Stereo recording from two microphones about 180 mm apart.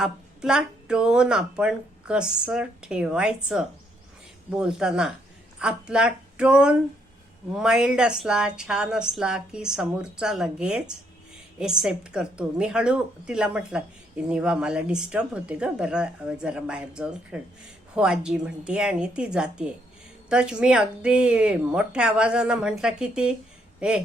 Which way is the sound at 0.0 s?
5° right (ahead or behind).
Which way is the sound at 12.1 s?
5° right (ahead or behind).